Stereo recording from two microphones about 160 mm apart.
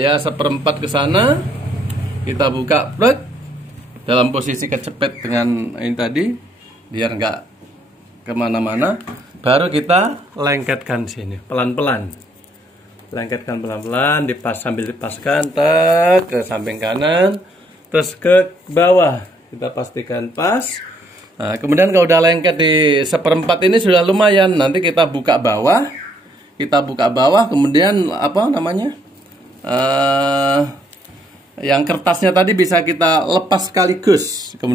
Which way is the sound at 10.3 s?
25° right (ahead or behind).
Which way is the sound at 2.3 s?
25° right (ahead or behind).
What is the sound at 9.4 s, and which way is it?
Speech, 35° right (ahead or behind).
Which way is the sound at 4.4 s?
55° right (ahead or behind).